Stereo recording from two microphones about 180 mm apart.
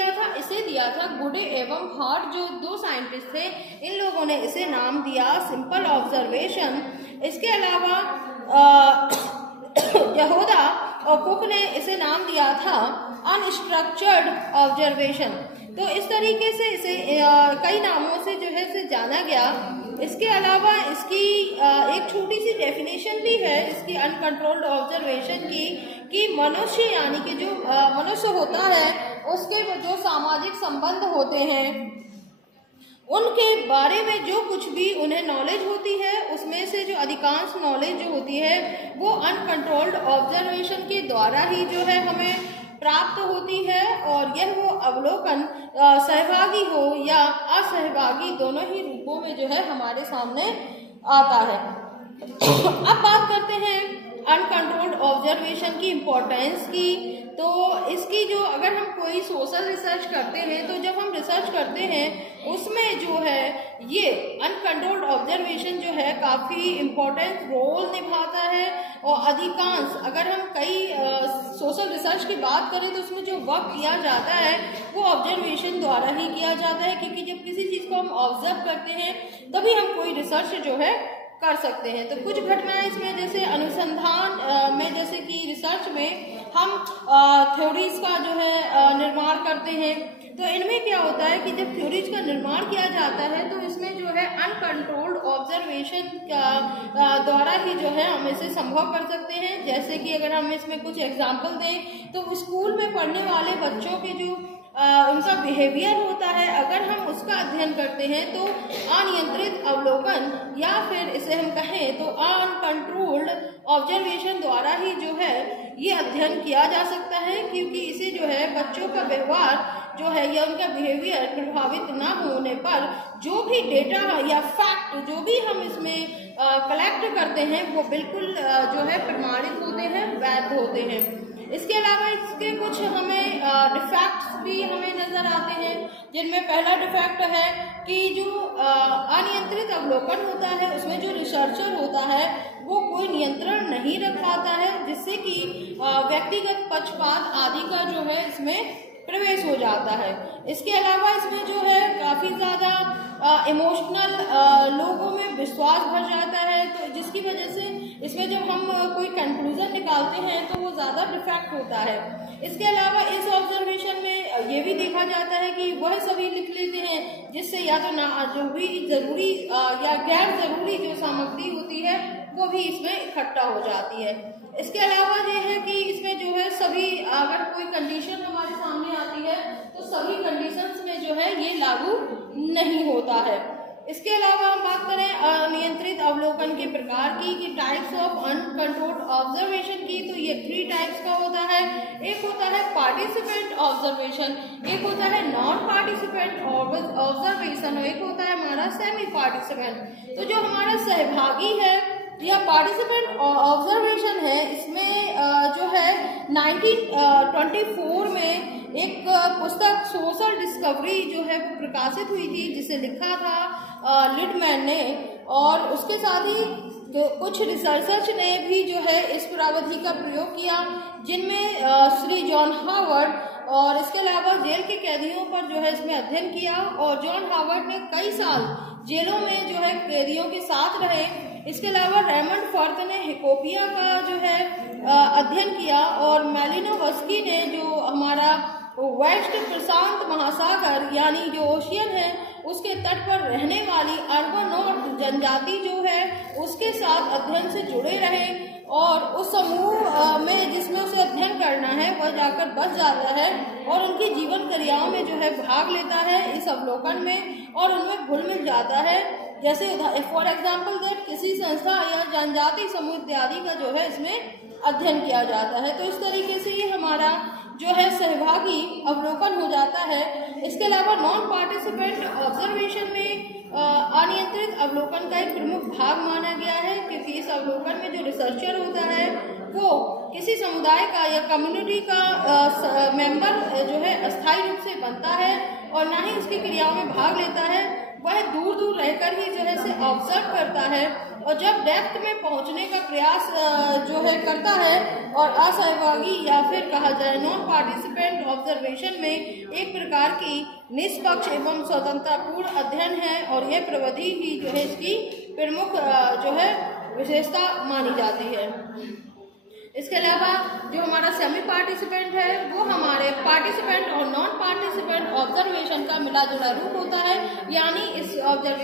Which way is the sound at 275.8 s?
45° right (ahead or behind).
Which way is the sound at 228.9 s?
35° right (ahead or behind).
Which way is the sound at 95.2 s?
45° right (ahead or behind).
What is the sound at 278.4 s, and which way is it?
A capella, 45° right (ahead or behind).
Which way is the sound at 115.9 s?
50° right (ahead or behind).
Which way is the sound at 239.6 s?
35° right (ahead or behind).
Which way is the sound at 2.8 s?
40° right (ahead or behind).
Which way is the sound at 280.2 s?
40° right (ahead or behind).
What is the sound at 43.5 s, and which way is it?
A woman's voice, 45° right (ahead or behind).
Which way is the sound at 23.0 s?
40° right (ahead or behind).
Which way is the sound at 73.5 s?
40° right (ahead or behind).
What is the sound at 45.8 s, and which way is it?
A woman's voice, 45° right (ahead or behind).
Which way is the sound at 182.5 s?
35° right (ahead or behind).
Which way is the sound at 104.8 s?
45° right (ahead or behind).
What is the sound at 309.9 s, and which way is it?
A woman's voice, 45° right (ahead or behind).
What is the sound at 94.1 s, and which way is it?
A woman's voice, 55° right (ahead or behind).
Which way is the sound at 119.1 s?
45° right (ahead or behind).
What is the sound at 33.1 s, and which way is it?
A woman's voice, 30° right (ahead or behind).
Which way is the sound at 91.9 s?
45° right (ahead or behind).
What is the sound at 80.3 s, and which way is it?
A woman's voice, 45° right (ahead or behind).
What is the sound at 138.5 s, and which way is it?
A woman's voice, 45° right (ahead or behind).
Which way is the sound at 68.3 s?
40° right (ahead or behind).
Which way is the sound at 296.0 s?
35° right (ahead or behind).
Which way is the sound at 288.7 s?
45° right (ahead or behind).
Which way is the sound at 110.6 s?
45° right (ahead or behind).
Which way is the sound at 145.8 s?
35° right (ahead or behind).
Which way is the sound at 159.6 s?
35° right (ahead or behind).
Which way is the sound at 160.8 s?
35° right (ahead or behind).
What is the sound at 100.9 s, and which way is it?
A woman's voice, 35° right (ahead or behind).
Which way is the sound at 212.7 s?
45° right (ahead or behind).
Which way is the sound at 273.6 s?
40° right (ahead or behind).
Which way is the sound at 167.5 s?
40° right (ahead or behind).